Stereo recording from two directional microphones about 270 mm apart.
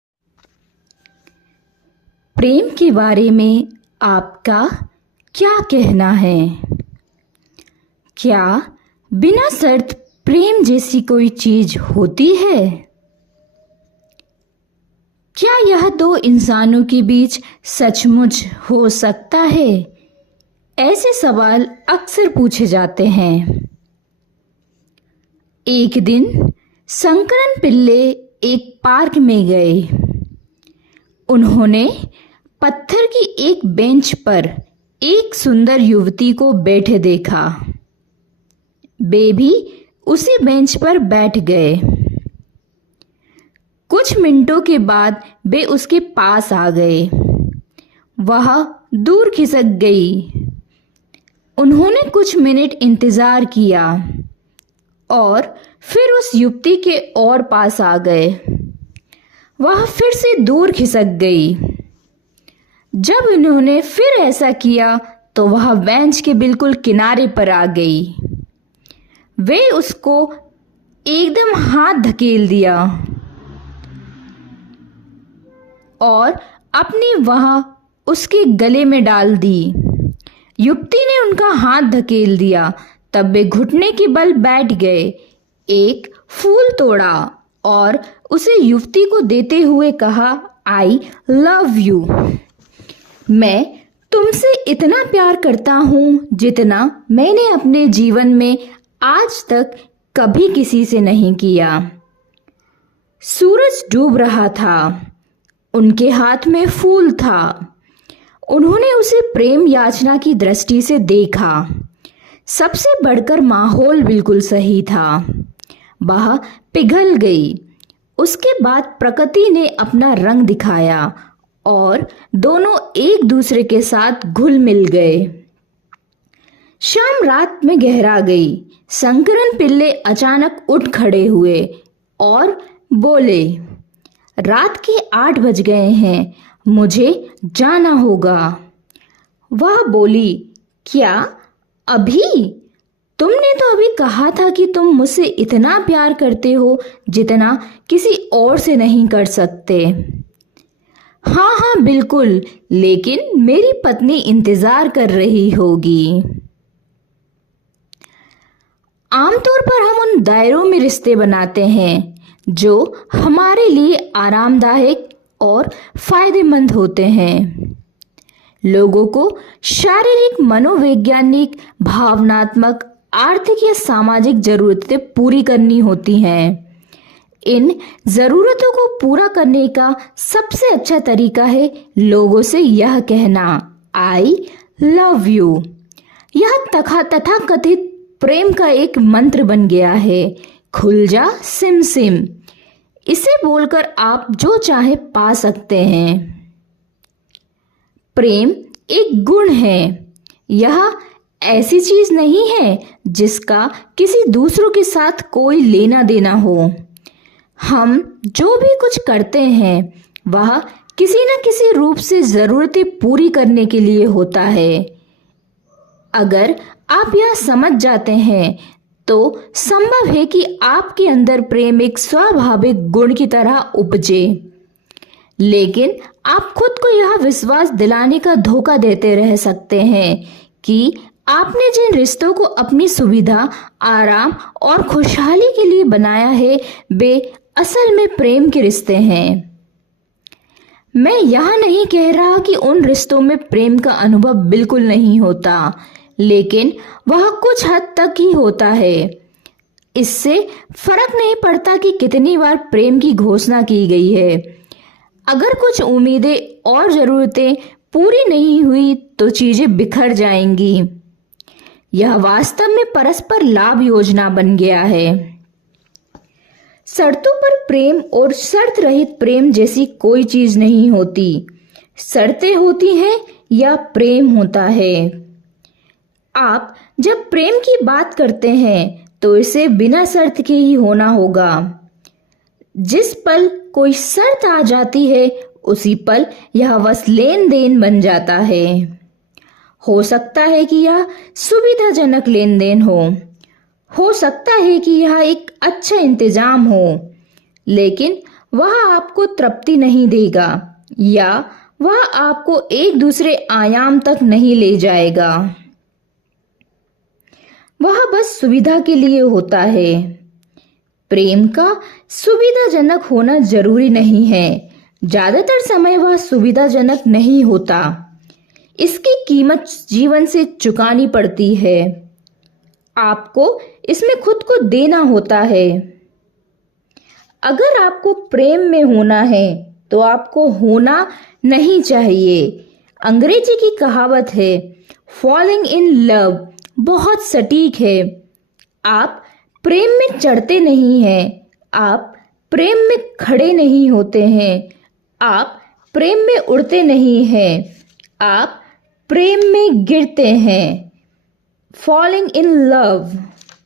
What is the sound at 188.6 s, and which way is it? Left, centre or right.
A woman's voice, right.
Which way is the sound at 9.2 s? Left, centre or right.
Right.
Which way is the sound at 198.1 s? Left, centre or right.
Right.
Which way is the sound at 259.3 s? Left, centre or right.
Right.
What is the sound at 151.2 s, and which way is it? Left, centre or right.
A woman's voice, right.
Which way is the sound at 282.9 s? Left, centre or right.
Right.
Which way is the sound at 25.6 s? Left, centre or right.
Right.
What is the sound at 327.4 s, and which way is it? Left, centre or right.
A woman's voice, right.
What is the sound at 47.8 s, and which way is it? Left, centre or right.
A woman's voice, right.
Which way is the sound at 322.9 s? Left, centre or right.
Right.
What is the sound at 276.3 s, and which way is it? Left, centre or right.
A woman's voice, right.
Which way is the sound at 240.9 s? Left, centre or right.
Right.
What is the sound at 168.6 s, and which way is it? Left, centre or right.
A woman's voice, right.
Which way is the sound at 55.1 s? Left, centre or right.
Right.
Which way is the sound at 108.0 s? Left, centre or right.
Right.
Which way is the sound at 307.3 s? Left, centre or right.
Right.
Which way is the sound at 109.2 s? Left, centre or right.
Right.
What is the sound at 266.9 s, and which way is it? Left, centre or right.
A woman's voice, right.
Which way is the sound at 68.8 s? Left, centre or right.
Right.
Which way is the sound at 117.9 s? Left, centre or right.
Right.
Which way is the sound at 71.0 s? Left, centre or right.
Right.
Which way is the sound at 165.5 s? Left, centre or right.
Right.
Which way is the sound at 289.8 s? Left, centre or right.
Right.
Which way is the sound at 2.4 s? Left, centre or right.
Right.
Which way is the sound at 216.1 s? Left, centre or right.
Right.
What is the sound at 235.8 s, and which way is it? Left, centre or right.
A woman's voice, right.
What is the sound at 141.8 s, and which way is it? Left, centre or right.
A woman's voice, right.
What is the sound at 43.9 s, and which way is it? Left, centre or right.
A woman's voice, right.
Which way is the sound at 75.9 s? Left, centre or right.
Right.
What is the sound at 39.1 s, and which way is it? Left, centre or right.
A woman's voice, right.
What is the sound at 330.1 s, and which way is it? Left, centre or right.
A woman's voice, right.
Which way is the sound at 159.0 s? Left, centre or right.
Right.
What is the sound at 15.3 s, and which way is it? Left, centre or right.
A woman's voice, right.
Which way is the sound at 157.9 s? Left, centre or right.
Right.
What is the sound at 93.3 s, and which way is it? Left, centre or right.
A woman's voice, right.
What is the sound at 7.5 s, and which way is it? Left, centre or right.
Chewing, right.